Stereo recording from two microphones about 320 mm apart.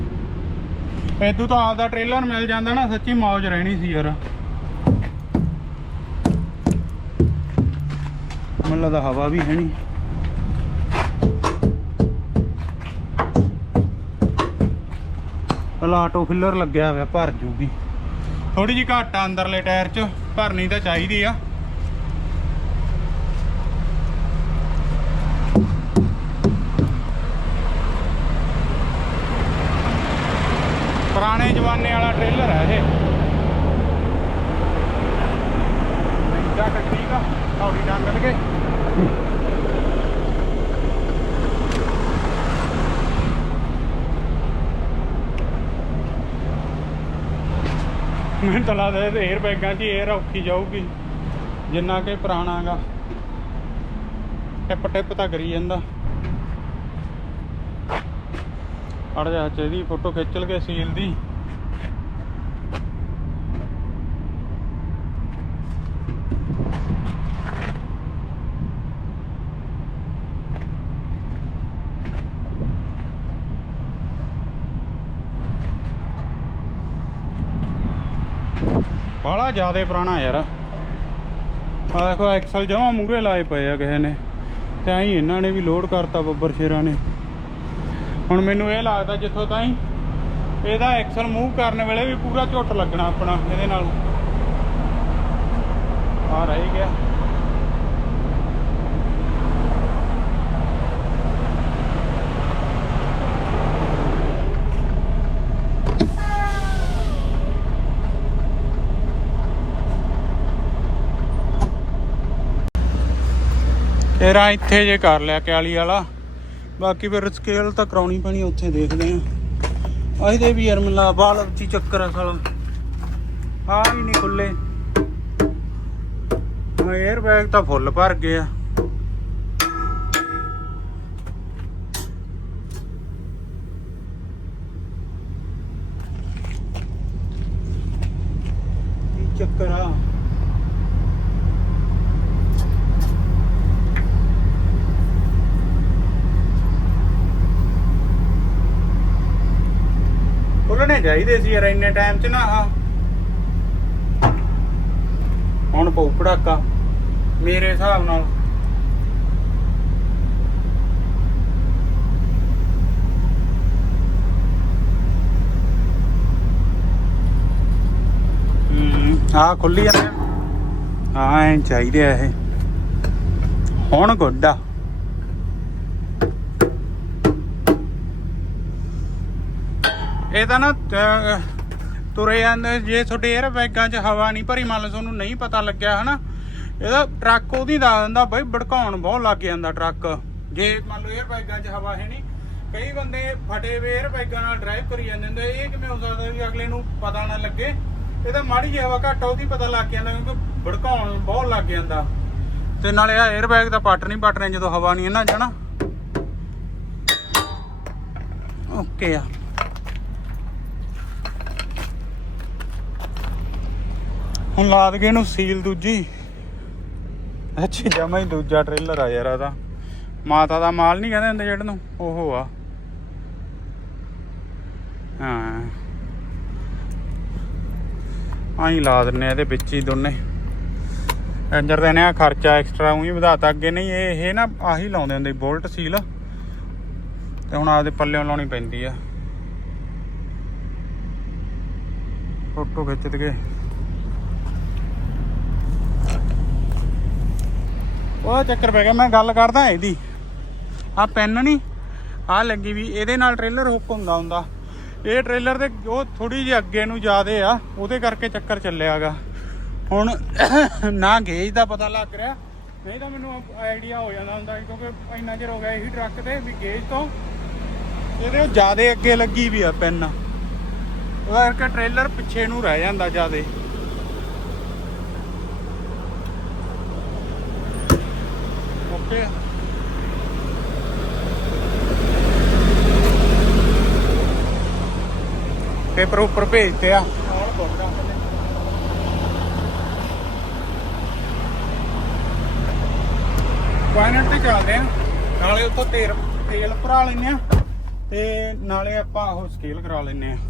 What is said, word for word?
ਇਦੋਂ ਤਾਂ ਆਪਦਾ ਟ੍ਰੇਲਰ ਮਿਲ ਜਾਂਦਾ ਨਾ, ਸੱਚੀ ਮੌਜ ਰਹਿਣੀ ਸੀ ਯਾਰ। ਮੈਨੂੰ ਲੱਗਦਾ ਹਵਾ ਵੀ ਹੈ ਨਹੀਂ। ਪਹਿਲਾਂ ਆਟੋ ਫਿਲਰ ਲੱਗਿਆ ਹੋਇਆ, ਭਰ ਜੂਗੀ। ਥੋੜੀ ਜਿਹੀ ਘੱਟ ਆ ਅੰਦਰਲੇ ਟਾਇਰ 'ਚ, ਭਰਨੀ ਤਾਂ ਚਾਹੀਦੀ ਆ। ਪੁਰਾਣੇ ਜ਼ਮਾਨੇ ਵਾਲਾ ਟ੍ਰੇਲਰ ਹੈ ਇਹ। ਜਾ ਟੱਕਰੀ ਦਾ ਥੋੜੀ ਡਾਂਗ ਕੱਢ ਕੇ ਮੈਨੂੰ ਤਾਂ ਲੱਗਦਾ ਇਹ ਏਅਰ ਬੈਗਾਂ 'ਚ ਏਅਰ ਔਖੀ ਜਾਊਗੀ, ਜਿੰਨਾ ਕਿ ਪੁਰਾਣਾ ਗਾ। ਟਿਪ ਟਿਪ ਤਾਂ ਕਰੀ ਜਾਂਦਾ। ਅੜ ਜਾ ਇਹਦੀ ਫੋਟੋ ਖਿੱਚ ਲਗੇ ਸੀਲ ਦੀ। ਬਾਹਲਾ ਜ਼ਿਆਦਾ ਪੁਰਾਣਾ ਯਾਰ। ਆ ਦੇਖੋ ਐਕਸਲ ਜਮਾਂ ਮੂਹਰੇ ਲਾਏ ਪਏ ਆ ਕਿਸੇ ਨੇ, ਤੇ ਐਂ ਇਹਨਾਂ ਨੇ ਵੀ ਲੋਡ ਕਰਤਾ ਬੱਬਰ ਸ਼ੇਰਾਂ ਨੇ। ਹੁਣ ਮੈਨੂੰ ਇਹ ਲੱਗਦਾ ਜਿੱਥੋਂ ਤਾਈਂ ਇਹਦਾ ਐਕਸਲ ਮੂਵ ਕਰਨ ਵੇਲੇ ਵੀ ਪੂਰਾ ਝੁੱਟ ਲੱਗਣਾ ਆਪਣਾ ਇਹਦੇ ਨਾਲ। ਆ ਰਹਿ ਗਿਆ ਤੇਰਾ ਇੱਥੇ ਜੇ ਕਰ ਲਿਆ ਕਿਆਲੀ ਵਾਲਾ। ਬਾਕੀ ਫਿਰ ਸਕੇਲ ਤਾਂ ਕਰਾਉਣੀ ਪੈਣੀ, ਉੱਥੇ ਦੇਖਦੇ ਆ। ਇਹਦੇ ਵੀ ਯਾਰ ਮਿਲਾ ਬਾਲ ਉੱਚੀ ਚੱਕਰ ਆ ਸਾਲਾ, ਆ ਵੀ ਨਹੀਂ ਖੁੱਲੇ। ਏਅਰ ਬੈਗ ਤਾਂ ਫੁੱਲ ਭਰ ਗਏ ਆ। ਕੀ ਚੱਕਰ ਆ? ਖੁੱਲਣੇ ਚਾਹੀਦੇ ਸੀ ਯਾਰ ਇੰਨੇ ਟਾਈਮ 'ਚ ਨਾ। ਆਹ ਹੁਣ ਪਊ ਪੜਾਕਾ ਮੇਰੇ ਹਿਸਾਬ ਨਾਲ। ਆਹ ਖੁੱਲੀ ਆ ਹਾਂ ਐਂ ਚਾਹੀਦੇ ਆ ਇਹ ਹੁਣ ਗੁੱਡਾ ਇਹ ਤਾਂ ਨਾ ਤੁਰੇ ਜਾਂਦੇ ਜੇ ਤੁਹਾਡੇ 에ਅਰ ਬੈਗਾਂ 'ਚ ਹਵਾ ਨਹੀਂ ਭਰੀ ਮੰਨ ਲਓ ਤੁਹਾਨੂੰ ਨਹੀਂ ਪਤਾ ਲੱਗਿਆ ਹਨਾ ਇਹਦਾ ਟਰੱਕ ਉਹਦੀ ਦੱਸ ਦਿੰਦਾ ਬਈ ਭੜਕਾਉਣ ਬਹੁਤ ਲੱਗ ਜਾਂਦਾ ਟਰੱਕ ਜੇ ਮੰਨ ਲਓ 에ਅਰ ਬੈਗਾਂ 'ਚ ਹਵਾ ਹੈ ਨਹੀਂ। ਕਈ ਬੰਦੇ ਫਟੇ ਹੋਏ 에ਅਰ ਬੈਗਾਂ ਨਾਲ ਡਰਾਈਵ ਕਰੀ ਜਾਂਦੇ ਹੁੰਦੇ ਇਹ ਕਿਵੇਂ ਹੋ ਸਕਦਾ ਵੀ ਅਗਲੇ ਨੂੰ ਪਤਾ ਨਾ ਲੱਗੇ ਇਹ ਤਾਂ ਮਾੜੀ ਜਿਹੀ ਹਵਾ ਘੱਟ ਉਹਦੀ ਪਤਾ ਲੱਗ ਜਾਂਦਾ ਕਿਉਂਕਿ ਭੜਕਾਉਣ ਬਹੁਤ ਲੱਗ ਜਾਂਦਾ। ਤੇ ਨਾਲੇ ਆ 에ਅਰ ਬੈਗ ਦਾ ਪੱਟ ਨਹੀਂ ਪੱਟਣੇ ਜਦੋਂ ਹਵਾ ਨਹੀਂ ਇਹਨਾਂ ਜਾਣਾ। ਓਕੇ ਆ ਹੁਣ ਲਾ ਦਗੇ ਇਹਨੂੰ ਸੀਲ ਦੂਜੀ। ਅੱਛਾ ਜਮਾ ਹੀ ਦੂਜਾ ਟ੍ਰੇਲਰ ਆ ਯਾਰ ਇਹਦਾ ਮਾਤਾ ਦਾ ਮਾਲ ਨਹੀਂ ਕਹਿੰਦੇ ਹੁੰਦੇ ਜਿਹੜੇ ਨੂੰ ਉਹ ਆ। ਹਾਂ ਆਈ ਲਾ ਦਿੰਨੇ ਇਹਦੇ ਵਿੱਚ ਹੀ ਦੋਨੇ ਇੰਜਰ ਦੇ ਨੇ ਆ ਖਰਚਾ ਐਕਸਟਰਾ ਉਹੀ ਵਧਾਤਾ ਅੱਗੇ ਨਹੀਂ ਇਹ ਇਹ ਨਾ ਆਹੀ ਲਾਉਂਦੇ ਹੁੰਦੇ ਬੋਲਟ ਸੀਲ ਤੇ ਹੁਣ ਆਪਦੇ ਪੱਲਿਓਂ ਲਾਉਣੀ ਪੈਂਦੀ ਆ। ਫੋਟੋ ਖਿੱਚ ਦਗੇ ਉਹ ਚੱਕਰ ਪੈ ਗਿਆ। ਮੈਂ ਗੱਲ ਕਰਦਾ ਇਹਦੀ ਆ ਪੈਨ ਨਹੀਂ ਆ ਲੱਗੀ ਵੀ ਇਹਦੇ ਨਾਲ ਟ੍ਰੇਲਰ ਹੁੱਕ ਹੁੰਦਾ ਹੁੰਦਾ ਇਹ ਟ੍ਰੇਲਰ ਦੇ ਉਹ ਥੋੜੀ ਜਿਹੀ ਅੱਗੇ ਨੂੰ ਜ਼ਿਆਦੇ ਆ ਉਹਦੇ ਕਰਕੇ ਚੱਕਰ ਚੱਲਿਆ ਗਾ। ਹੁਣ ਨਾ ਗੇਜ ਦਾ ਪਤਾ ਲੱਗ ਰਿਹਾ ਨਹੀਂ ਤਾਂ ਮੈਨੂੰ ਆਈਡੀਆ ਹੋ ਜਾਂਦਾ ਹੁੰਦਾ ਕਿਉਂਕਿ ਇੰਨਾ ਚਿਰ ਹੋ ਗਿਆ ਇਹੀ ਟਰੱਕ ਤੇ ਵੀ ਗੇਜ ਤੋਂ ਇਹਦੇ ਜ਼ਿਆਦੇ ਅੱਗੇ ਲੱਗੀ ਵੀ ਆ ਪੈਨ ਉਹਦਾ ਕਰਕੇ ਟ੍ਰੇਲਰ ਪਿੱਛੇ ਨੂੰ ਰਹਿ ਜਾਂਦਾ ਜ਼ਿਆਦੇ। ਓਕੇ ਪੇਪਰ ਉੱਪਰ ਭੇਜਦੇ ਆ ਪੁਆਇੰਟ ਤੇ ਚੱਲਦੇ ਆ ਨਾਲੇ ਉੱਥੋਂ ਤੇਲ ਤੇਲ ਭਰਾ ਲੈਂਦੇ ਆ ਤੇ ਨਾਲੇ ਆਪਾਂ ਉਹ ਸਕੇਲ ਕਰਾ ਲੈਂਦੇ ਆ।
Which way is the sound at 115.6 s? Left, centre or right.
Centre.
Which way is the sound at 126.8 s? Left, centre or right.
Centre.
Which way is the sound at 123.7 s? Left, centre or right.
Centre.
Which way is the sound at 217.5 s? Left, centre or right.
Centre.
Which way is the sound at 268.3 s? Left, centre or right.
Centre.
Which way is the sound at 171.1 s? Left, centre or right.
Centre.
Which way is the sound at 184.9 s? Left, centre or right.
Centre.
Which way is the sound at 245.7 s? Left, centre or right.
Centre.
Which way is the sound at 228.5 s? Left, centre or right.
Centre.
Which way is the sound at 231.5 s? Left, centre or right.
Centre.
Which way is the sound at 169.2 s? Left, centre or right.
Centre.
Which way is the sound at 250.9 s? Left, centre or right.
Centre.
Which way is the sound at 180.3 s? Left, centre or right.
Centre.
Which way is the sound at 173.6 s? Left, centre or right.
Centre.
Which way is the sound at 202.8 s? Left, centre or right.
Centre.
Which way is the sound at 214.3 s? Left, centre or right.
Centre.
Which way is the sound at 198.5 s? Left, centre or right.
Centre.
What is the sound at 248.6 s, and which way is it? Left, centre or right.
Speech, left.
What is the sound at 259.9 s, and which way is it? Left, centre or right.
Speech, centre.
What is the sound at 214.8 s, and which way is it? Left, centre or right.
Speech, centre.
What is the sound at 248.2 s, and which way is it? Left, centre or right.
Speech, centre.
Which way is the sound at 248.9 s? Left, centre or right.
Centre.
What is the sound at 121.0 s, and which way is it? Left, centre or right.
Speech, centre.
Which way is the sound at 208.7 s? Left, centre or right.
Centre.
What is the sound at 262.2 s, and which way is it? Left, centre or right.
Speech, centre.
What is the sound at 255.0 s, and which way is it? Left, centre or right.
Speech, centre.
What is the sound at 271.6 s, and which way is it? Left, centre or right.
Speech, centre.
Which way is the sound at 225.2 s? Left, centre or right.
Centre.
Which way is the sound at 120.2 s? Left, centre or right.
Centre.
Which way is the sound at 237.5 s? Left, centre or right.
Centre.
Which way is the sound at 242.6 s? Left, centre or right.
Centre.